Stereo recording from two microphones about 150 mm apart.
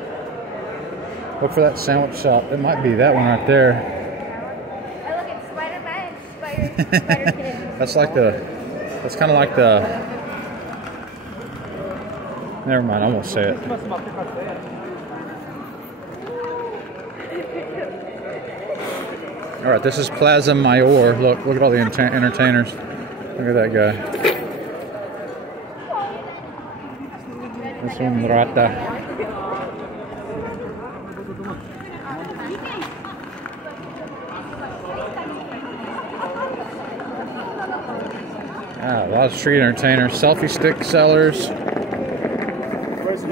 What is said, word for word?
Look for that sandwich shop. It might be that one right there. Oh, look, it's Spider-Man, Spider, Spider Kid. That's like the, that's kind of like the, never mind, I won't say it. All right, this is Plaza Mayor. Look, look at all the entertainers. Look at that guy. That's un rata. Ah, a lot of street entertainers, selfie stick sellers.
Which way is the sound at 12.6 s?
65° right (ahead or behind).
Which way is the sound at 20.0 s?
90° right.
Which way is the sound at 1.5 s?
85° right.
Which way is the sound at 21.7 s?
80° right.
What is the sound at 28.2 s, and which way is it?
Speech, 60° right (ahead or behind).